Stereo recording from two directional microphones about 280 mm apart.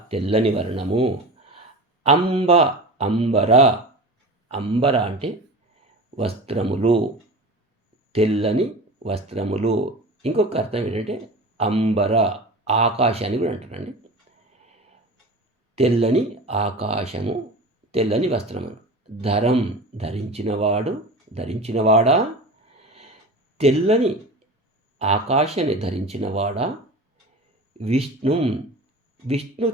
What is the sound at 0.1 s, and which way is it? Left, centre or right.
Speech, right.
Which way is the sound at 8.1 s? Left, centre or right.
Right.